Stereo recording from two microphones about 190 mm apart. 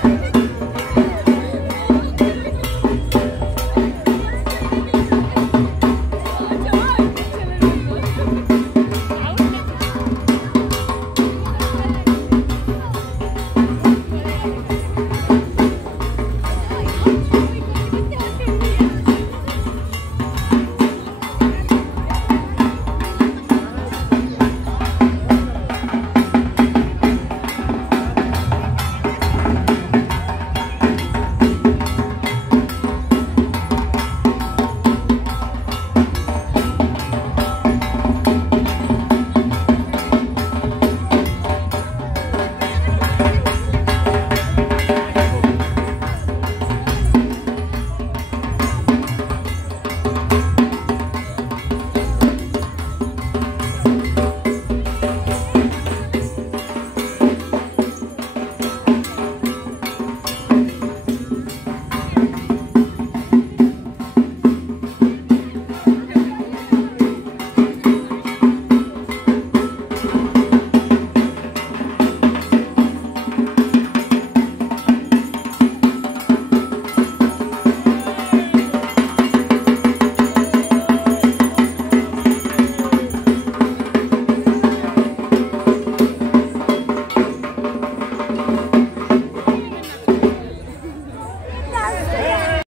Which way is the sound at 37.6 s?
15° left (ahead or behind).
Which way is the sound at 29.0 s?
10° left (ahead or behind).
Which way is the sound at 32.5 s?
20° left (ahead or behind).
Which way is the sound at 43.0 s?
15° left (ahead or behind).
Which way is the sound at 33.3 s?
20° left (ahead or behind).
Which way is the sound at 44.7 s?
Centre (ahead or behind).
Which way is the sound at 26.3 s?
Centre (ahead or behind).